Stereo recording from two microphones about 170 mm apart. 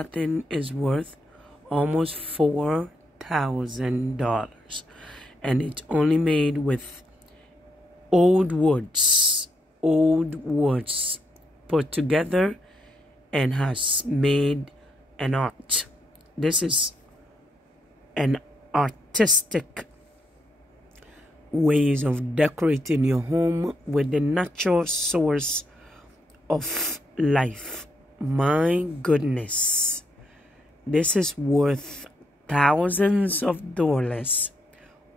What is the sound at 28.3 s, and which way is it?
Speech, 10° right (ahead or behind).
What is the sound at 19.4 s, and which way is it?
Speech, 5° left (ahead or behind).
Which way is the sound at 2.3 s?
5° right (ahead or behind).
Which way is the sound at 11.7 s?
Centre (ahead or behind).